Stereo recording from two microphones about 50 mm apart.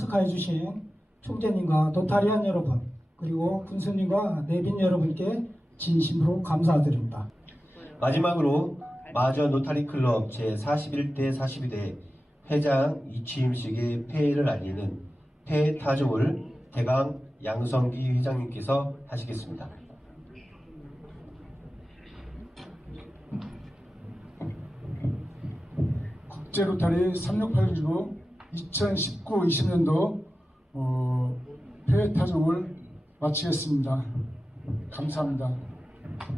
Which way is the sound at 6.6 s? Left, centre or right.
Left.